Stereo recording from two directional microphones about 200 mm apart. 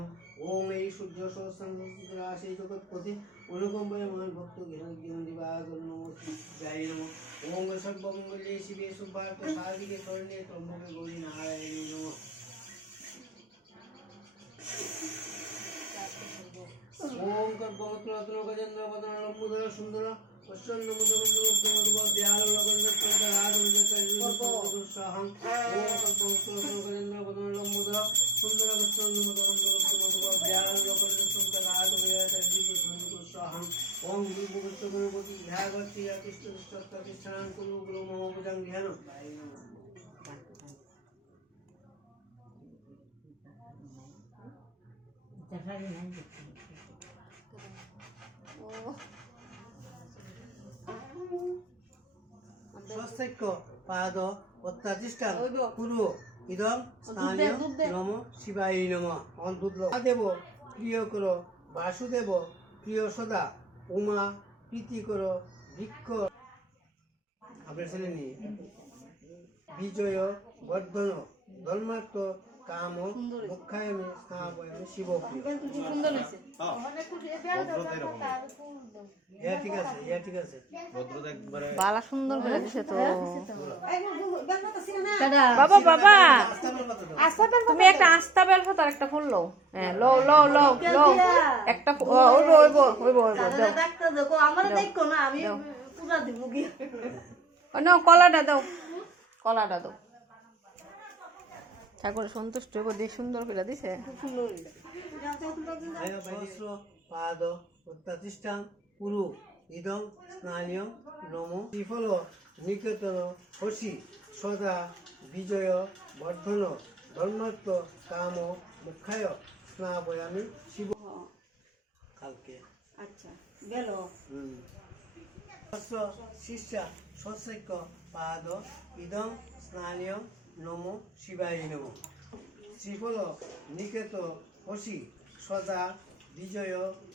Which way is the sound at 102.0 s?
25° right (ahead or behind).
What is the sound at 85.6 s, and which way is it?
A woman's voice, 10° right (ahead or behind).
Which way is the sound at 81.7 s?
Centre (ahead or behind).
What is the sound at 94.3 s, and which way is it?
A woman's voice, centre (ahead or behind).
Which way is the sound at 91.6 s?
10° right (ahead or behind).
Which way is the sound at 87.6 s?
10° right (ahead or behind).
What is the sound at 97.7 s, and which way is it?
A woman's voice, 20° right (ahead or behind).